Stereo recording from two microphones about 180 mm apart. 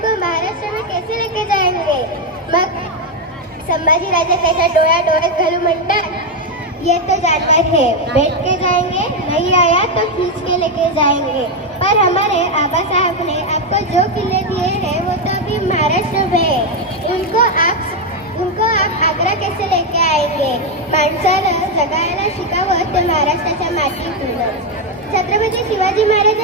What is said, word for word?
तो महाराष्ट्र में कैसे लेके जाएंगे? मग संभाजी राजा कैसा डोळा डोळ्यात घालू म्हणतात? ये तो जानवर है, बैठ के जाएंगे, नहीं आया तो खींच के लेके जाएंगे। पर हमारे आबा साहब ने आपको जो किले दिए हैं वो तो अभी महाराष्ट्र में है, उनको आप उनको आप आग्रा कैसे लेके आएंगे? माणसाला जगायला शिकावं ते महाराष्ट्राच्या मातीतून। छत्रपती शिवाजी महाराज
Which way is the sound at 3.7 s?
45° left (ahead or behind).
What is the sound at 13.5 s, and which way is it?
Vehicle, 40° left (ahead or behind).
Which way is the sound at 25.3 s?
40° left (ahead or behind).